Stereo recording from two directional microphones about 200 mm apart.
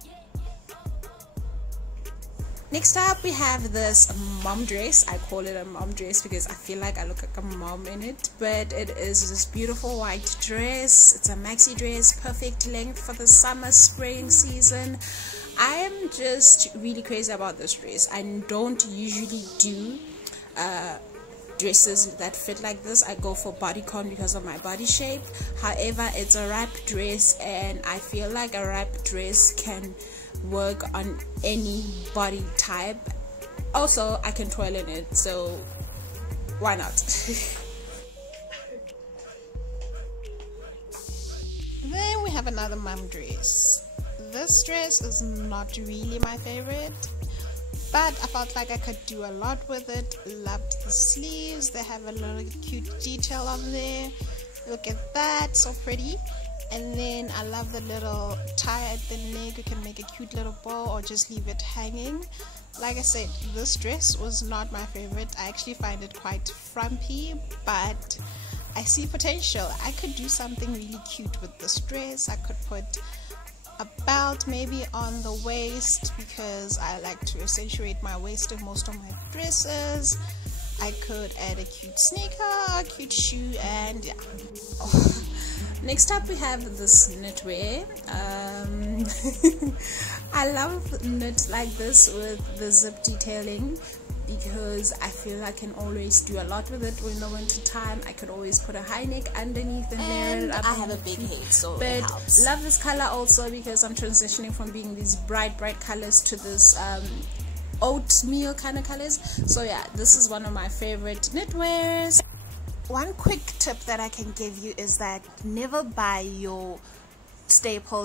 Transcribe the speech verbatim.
Next up we have this mom dress. I call it a mom dress because I feel like I look like a mom in it, but it is this beautiful white dress. It's a maxi dress, perfect length for the summer spring season. I am just really crazy about this dress. I don't usually do uh, dresses that fit like this. I go for bodycon because of my body shape. However, it's a wrap dress and I feel like a wrap dress can work on any body type. Also, I can twirl in it, so why not? Then we have another mom dress. This dress is not really my favorite, but I felt like I could do a lot with it. Loved the sleeves. They have a little cute detail on there. Look at that, so pretty. And then I love the little tie at the neck. You can make a cute little bow or just leave it hanging. Like I said, this dress was not my favorite. I actually find it quite frumpy, but I see potential. I could do something really cute with this dress. I could put a belt maybe on the waist because I like to accentuate my waist in most of my dresses. I could add a cute sneaker, a cute shoe, and yeah. Oh. Next up we have this knitwear. Um, I love knit like this with the zip detailing because I feel I can always do a lot with it in the winter time. I could always put a high neck underneath and, and layer it up. I have a big head, so but it helps. Love this color also because I'm transitioning from being these bright bright colors to this um, oatmeal kind of colors. So yeah, this is one of my favorite knitwears. One quick tip that I can give you is that never buy your staples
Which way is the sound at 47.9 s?
20° left (ahead or behind).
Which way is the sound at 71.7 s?
20° left (ahead or behind).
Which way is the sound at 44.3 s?
25° left (ahead or behind).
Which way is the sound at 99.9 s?
20° left (ahead or behind).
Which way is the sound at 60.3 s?
20° left (ahead or behind).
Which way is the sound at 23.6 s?
10° left (ahead or behind).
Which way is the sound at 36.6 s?
15° left (ahead or behind).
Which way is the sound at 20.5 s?
10° left (ahead or behind).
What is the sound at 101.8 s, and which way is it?
A woman's voice, 10° left (ahead or behind).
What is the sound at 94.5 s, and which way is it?
A woman's voice, 10° left (ahead or behind).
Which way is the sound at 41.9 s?
25° left (ahead or behind).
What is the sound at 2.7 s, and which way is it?
A woman's voice, 15° left (ahead or behind).